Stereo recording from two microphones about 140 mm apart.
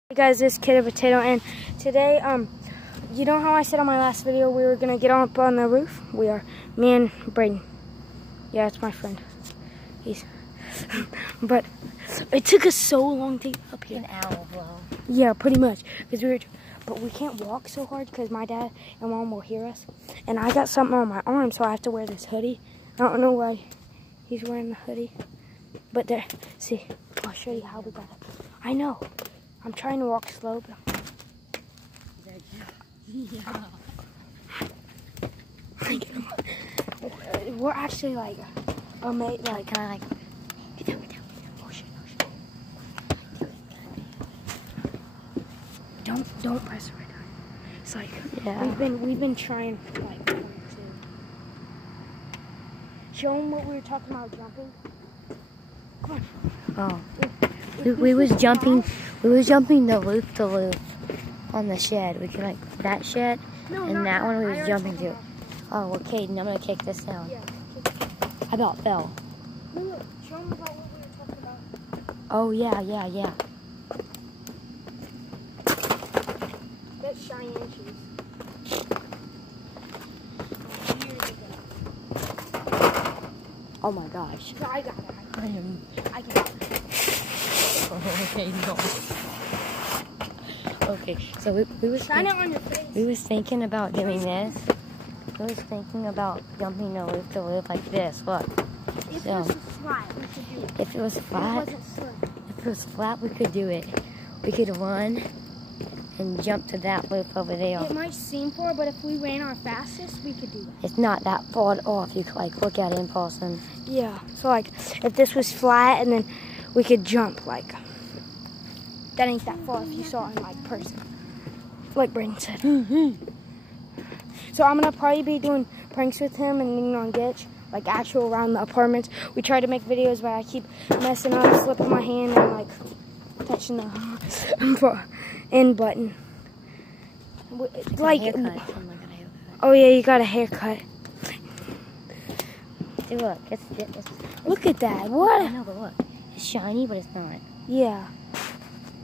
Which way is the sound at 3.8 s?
35° right (ahead or behind).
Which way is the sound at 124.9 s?
5° right (ahead or behind).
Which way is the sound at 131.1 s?
20° right (ahead or behind).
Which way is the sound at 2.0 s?
15° right (ahead or behind).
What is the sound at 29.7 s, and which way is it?
Speech, 10° right (ahead or behind).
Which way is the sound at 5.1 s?
5° right (ahead or behind).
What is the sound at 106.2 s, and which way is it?
Speech, 10° right (ahead or behind).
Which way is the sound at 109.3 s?
15° right (ahead or behind).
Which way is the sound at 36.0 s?
40° right (ahead or behind).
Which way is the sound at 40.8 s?
70° right (ahead or behind).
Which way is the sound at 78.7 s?
40° right (ahead or behind).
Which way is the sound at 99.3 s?
40° right (ahead or behind).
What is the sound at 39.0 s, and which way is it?
Speech, 10° right (ahead or behind).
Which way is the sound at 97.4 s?
25° right (ahead or behind).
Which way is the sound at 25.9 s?
Centre (ahead or behind).